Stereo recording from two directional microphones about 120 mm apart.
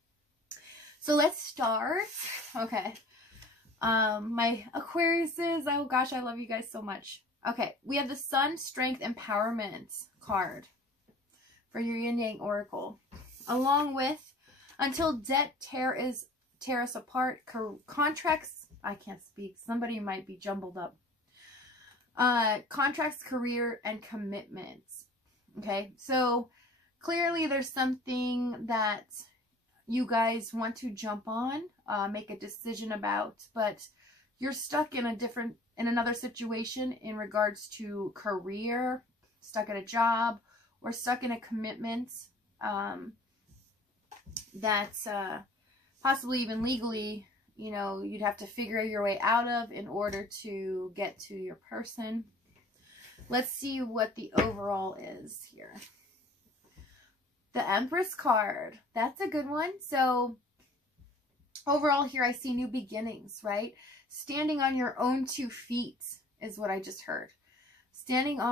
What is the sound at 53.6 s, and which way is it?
Speech, 30° right (ahead or behind).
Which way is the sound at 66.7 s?
30° right (ahead or behind).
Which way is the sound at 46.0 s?
30° right (ahead or behind).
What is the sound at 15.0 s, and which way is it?
A woman's voice, 30° right (ahead or behind).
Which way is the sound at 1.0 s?
30° right (ahead or behind).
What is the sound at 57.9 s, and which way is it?
Speech, 30° right (ahead or behind).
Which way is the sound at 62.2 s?
35° right (ahead or behind).